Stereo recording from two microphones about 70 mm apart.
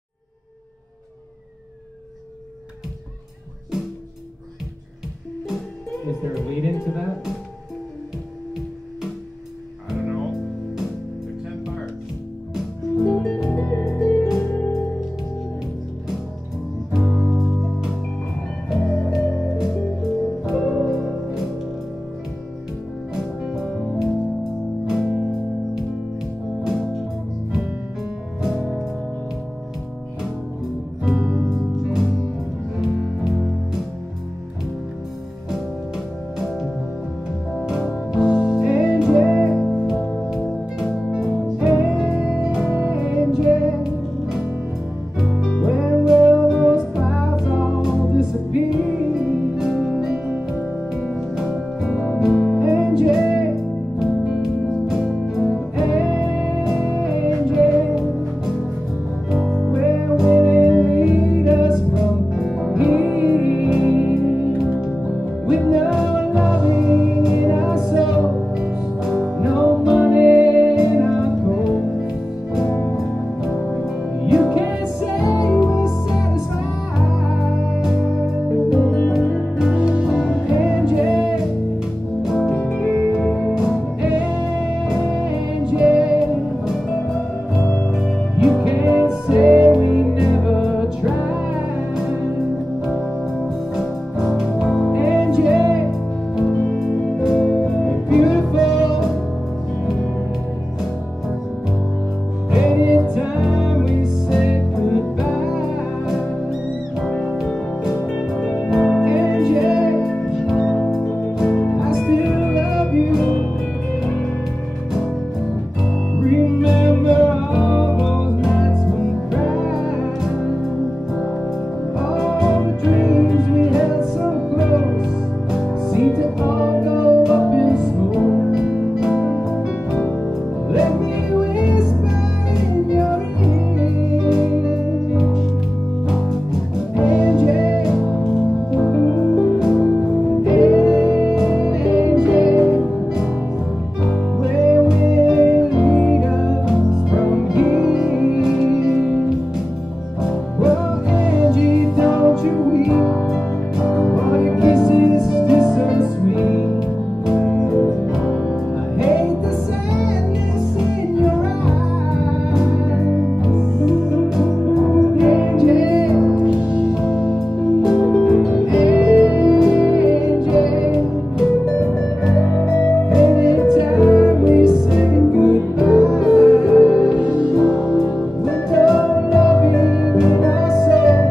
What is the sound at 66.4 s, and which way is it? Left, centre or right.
Music, centre.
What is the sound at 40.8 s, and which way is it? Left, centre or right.
Music, centre.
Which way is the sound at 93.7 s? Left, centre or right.
Centre.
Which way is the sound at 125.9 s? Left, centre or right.
Centre.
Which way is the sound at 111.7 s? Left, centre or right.
Centre.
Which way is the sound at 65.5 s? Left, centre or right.
Centre.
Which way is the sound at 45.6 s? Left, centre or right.
Centre.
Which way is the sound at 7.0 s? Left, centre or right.
Centre.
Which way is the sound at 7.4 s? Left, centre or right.
Centre.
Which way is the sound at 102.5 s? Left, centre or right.
Centre.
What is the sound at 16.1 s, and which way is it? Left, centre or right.
Music, centre.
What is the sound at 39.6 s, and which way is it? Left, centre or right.
Music, centre.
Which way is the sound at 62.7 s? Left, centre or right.
Centre.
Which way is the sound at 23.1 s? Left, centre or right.
Centre.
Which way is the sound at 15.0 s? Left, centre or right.
Centre.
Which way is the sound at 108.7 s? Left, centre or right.
Centre.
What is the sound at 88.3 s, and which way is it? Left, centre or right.
Music, centre.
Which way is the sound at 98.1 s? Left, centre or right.
Centre.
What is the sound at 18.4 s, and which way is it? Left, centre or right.
Music, centre.